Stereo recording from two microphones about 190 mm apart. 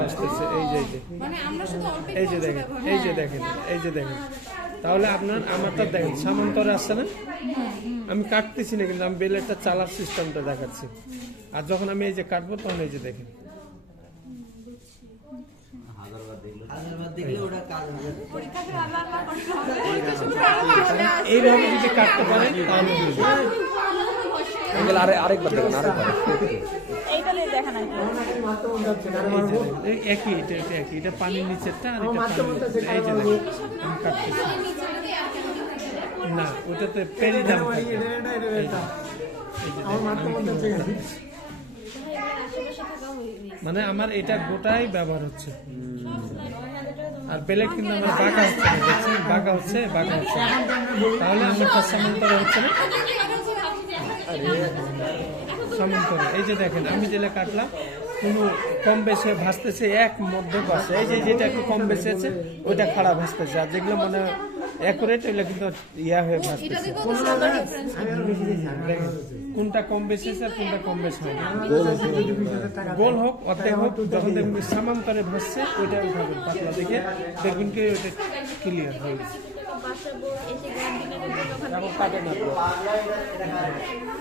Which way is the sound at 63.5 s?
45° right (ahead or behind).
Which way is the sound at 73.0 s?
55° right (ahead or behind).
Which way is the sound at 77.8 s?
55° right (ahead or behind).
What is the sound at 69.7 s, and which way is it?
Speech, 55° right (ahead or behind).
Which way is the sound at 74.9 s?
50° right (ahead or behind).